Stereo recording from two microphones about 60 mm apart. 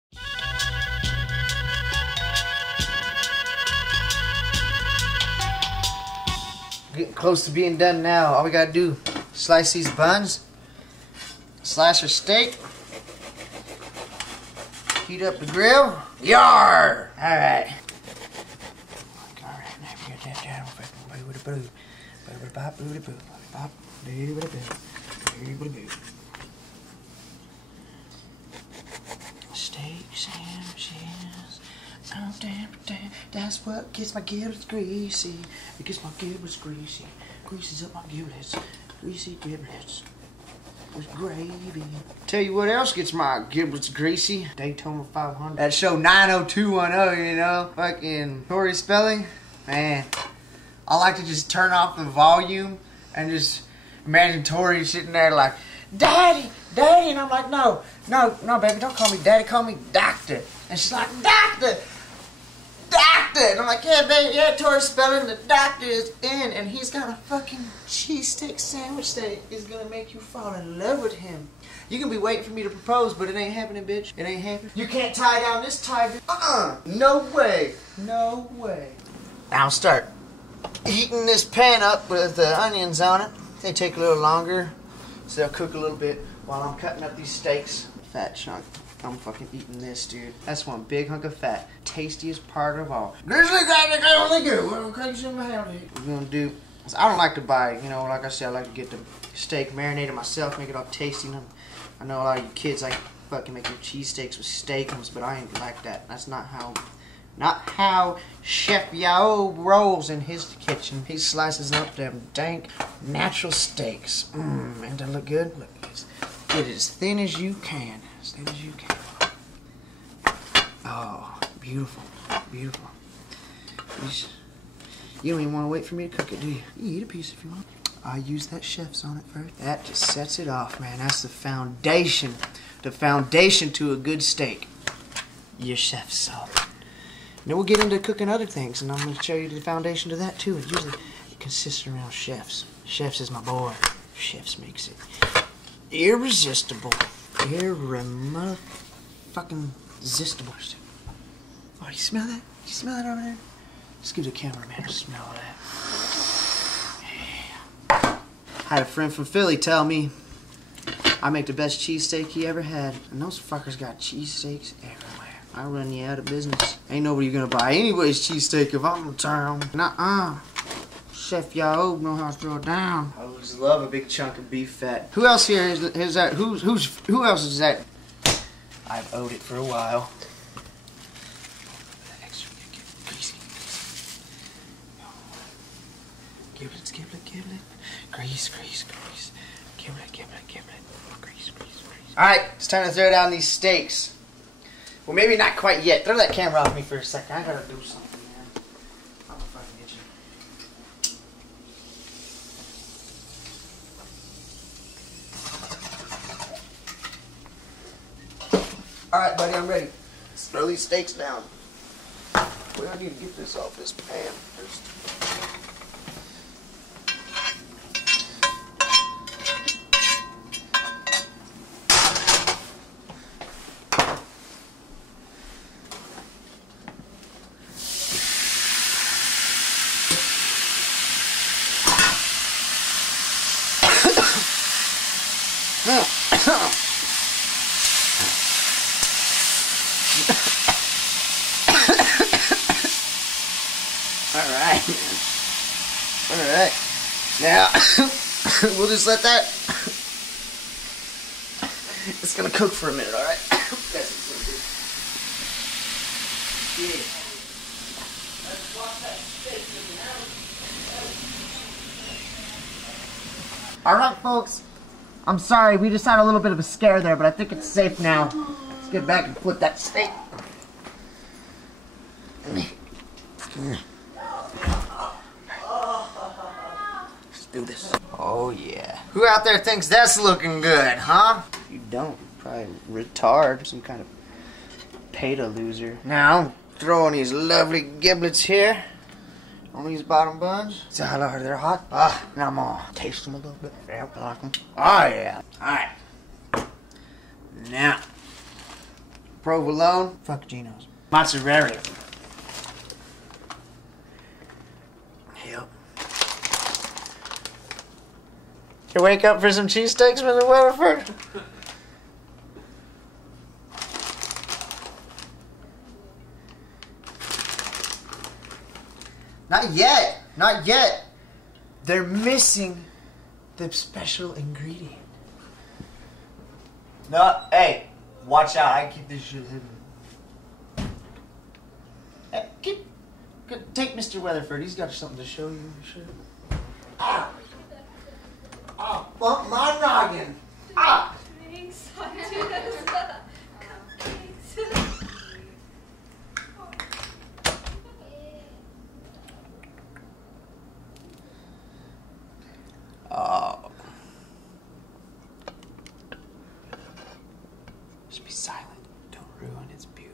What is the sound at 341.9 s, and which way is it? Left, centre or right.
Chuckle, centre.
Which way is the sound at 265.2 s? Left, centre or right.
Centre.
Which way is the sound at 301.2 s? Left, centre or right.
Centre.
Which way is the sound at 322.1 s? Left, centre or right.
Left.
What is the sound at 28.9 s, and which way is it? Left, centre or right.
Rub, centre.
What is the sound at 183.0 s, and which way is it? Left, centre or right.
Crushing, centre.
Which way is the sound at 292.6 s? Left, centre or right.
Right.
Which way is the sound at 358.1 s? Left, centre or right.
Centre.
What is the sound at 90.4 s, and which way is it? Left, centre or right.
Speech, centre.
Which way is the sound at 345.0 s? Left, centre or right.
Right.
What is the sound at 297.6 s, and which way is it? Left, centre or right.
Speech, centre.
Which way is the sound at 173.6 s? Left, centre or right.
Right.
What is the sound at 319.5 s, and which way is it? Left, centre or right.
Speech, left.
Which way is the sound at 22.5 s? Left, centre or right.
Centre.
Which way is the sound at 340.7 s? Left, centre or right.
Right.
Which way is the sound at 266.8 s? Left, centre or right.
Centre.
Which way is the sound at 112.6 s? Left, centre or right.
Centre.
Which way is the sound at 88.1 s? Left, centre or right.
Centre.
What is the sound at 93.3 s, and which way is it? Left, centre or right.
A man's voice, centre.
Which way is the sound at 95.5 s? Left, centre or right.
Centre.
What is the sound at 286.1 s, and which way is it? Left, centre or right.
Speech, centre.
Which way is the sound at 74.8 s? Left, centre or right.
Right.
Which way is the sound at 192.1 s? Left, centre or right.
Centre.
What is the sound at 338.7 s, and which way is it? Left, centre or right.
Speech, right.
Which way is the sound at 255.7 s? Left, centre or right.
Centre.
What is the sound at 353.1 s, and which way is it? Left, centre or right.
Burping, centre.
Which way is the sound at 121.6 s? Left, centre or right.
Centre.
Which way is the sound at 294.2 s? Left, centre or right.
Centre.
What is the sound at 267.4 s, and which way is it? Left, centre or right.
Speech, centre.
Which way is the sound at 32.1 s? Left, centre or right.
Centre.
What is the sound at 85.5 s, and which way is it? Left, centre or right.
Speech, left.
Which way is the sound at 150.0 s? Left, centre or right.
Centre.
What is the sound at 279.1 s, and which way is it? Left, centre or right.
Speech, centre.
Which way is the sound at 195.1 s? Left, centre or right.
Left.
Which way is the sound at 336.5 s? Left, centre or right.
Right.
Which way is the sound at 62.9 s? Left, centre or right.
Centre.